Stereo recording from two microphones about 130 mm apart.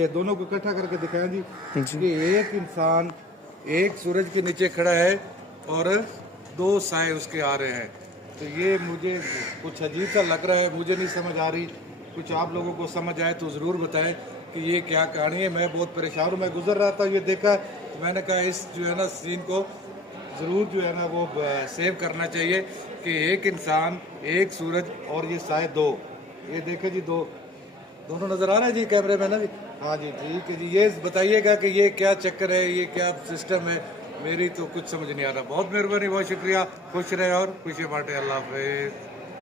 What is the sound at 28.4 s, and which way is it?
A man's voice, 35° right (ahead or behind).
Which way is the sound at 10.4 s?
55° right (ahead or behind).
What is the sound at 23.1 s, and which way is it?
A man's voice, 25° right (ahead or behind).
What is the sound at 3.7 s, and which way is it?
Speech, 90° right.